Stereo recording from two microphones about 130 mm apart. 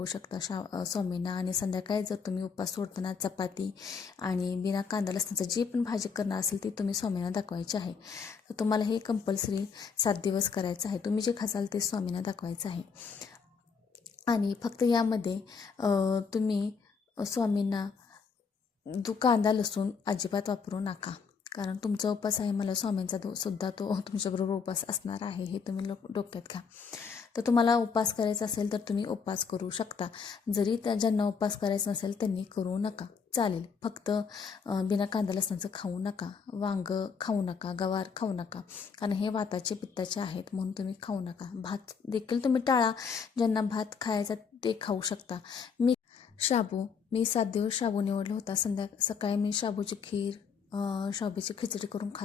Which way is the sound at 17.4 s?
30° left (ahead or behind).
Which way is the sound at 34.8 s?
40° left (ahead or behind).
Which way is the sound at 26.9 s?
20° left (ahead or behind).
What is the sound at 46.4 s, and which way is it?
A woman's voice, 50° left (ahead or behind).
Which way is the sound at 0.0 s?
30° left (ahead or behind).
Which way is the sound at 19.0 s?
35° left (ahead or behind).